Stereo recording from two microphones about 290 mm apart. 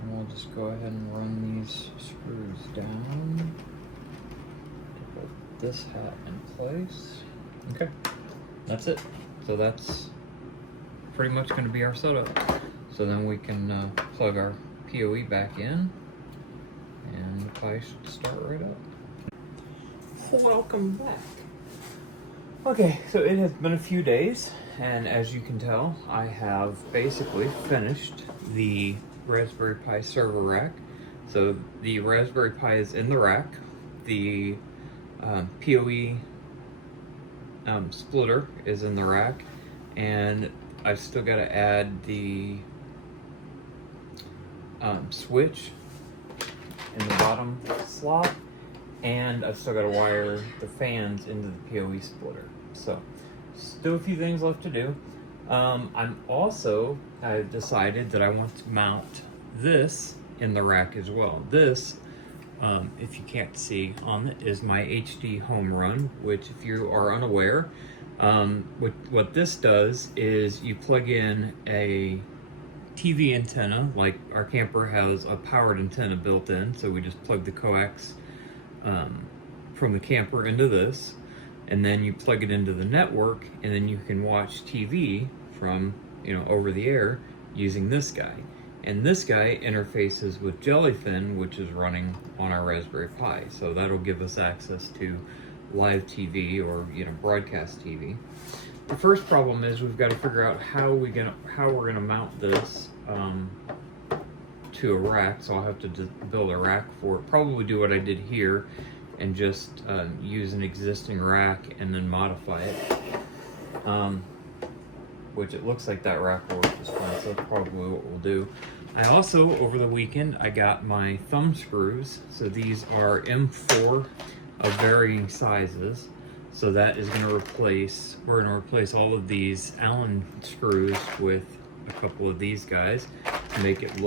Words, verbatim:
We'll just go ahead and run these screws down to put this hat in place. Okay, that's it. So that's pretty much going to be our setup. So then we can uh, plug our P O E back in and the pie should start right up. Welcome back. Okay, so it has been a few days, and as you can tell, I have basically finished the Raspberry Pi server rack. So the Raspberry Pi is in the rack. The uh, P O E um, splitter is in the rack, and I've still got to add the um, switch in the bottom slot, and I've still got to wire the fans into the P O E splitter. So, still a few things left to do. Um, I'm also, I've decided that I want to mount this in the rack as well. This, um, if you can't see on it, is my H D Home Run, which if you are unaware, um, what, what this does is you plug in a T V antenna, like our camper has a powered antenna built in, so we just plug the coax um, from the camper into this, and then you plug it into the network, and then you can watch T V from, you know, over the air using this guy. And this guy interfaces with Jellyfin, which is running on our Raspberry Pi. So that'll give us access to live T V or, you know, broadcast T V. The first problem is we've got to figure out how we gonna how we're gonna mount this um, to a rack. So I'll have to build a rack for it. Probably do what I did here and just uh, use an existing rack and then modify it. Um, which it looks like that rack will work just fine, so that's probably what we'll do. I also, over the weekend, I got my thumb screws. So these are M four of varying sizes. So that is gonna replace, we're gonna replace all of these Allen screws with a couple of these guys to make it look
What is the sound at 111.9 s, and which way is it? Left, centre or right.
Speech, right.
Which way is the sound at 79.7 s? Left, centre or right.
Right.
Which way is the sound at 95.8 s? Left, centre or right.
Right.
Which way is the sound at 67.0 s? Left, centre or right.
Right.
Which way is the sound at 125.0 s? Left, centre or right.
Right.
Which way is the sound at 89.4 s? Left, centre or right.
Right.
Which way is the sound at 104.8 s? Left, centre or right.
Right.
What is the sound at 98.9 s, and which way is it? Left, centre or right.
Speech, right.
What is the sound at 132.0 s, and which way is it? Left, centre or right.
Speech, right.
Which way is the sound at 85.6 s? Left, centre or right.
Right.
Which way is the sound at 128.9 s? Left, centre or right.
Right.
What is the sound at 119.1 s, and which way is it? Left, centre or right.
Speech, right.